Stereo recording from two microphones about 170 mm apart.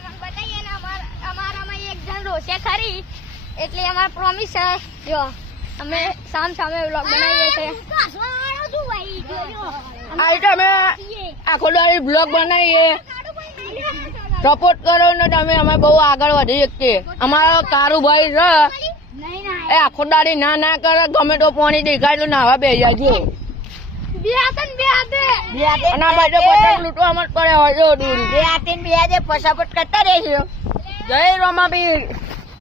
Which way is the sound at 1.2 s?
Centre (ahead or behind).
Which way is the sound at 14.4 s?
20° left (ahead or behind).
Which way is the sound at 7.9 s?
65° left (ahead or behind).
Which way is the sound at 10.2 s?
15° left (ahead or behind).